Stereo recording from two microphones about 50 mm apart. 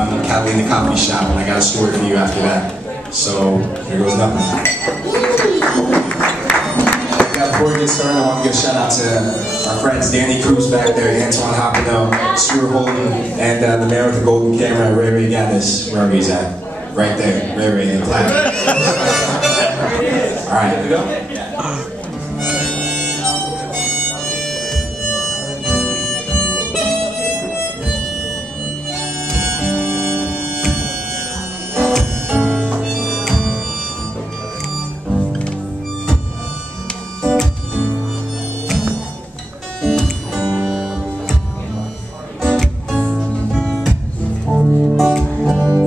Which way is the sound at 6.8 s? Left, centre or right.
Left.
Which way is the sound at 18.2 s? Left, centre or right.
Left.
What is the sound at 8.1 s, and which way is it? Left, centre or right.
Speech, centre.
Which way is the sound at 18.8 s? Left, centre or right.
Centre.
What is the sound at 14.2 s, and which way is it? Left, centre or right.
Speech, centre.